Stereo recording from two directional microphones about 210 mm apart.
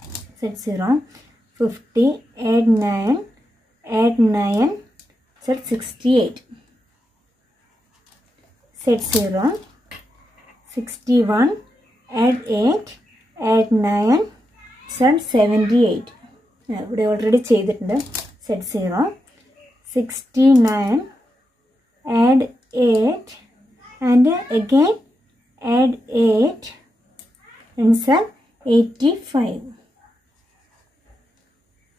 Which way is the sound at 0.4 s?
15° right (ahead or behind).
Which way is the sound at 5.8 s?
25° right (ahead or behind).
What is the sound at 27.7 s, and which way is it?
Speech, 20° right (ahead or behind).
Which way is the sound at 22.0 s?
15° right (ahead or behind).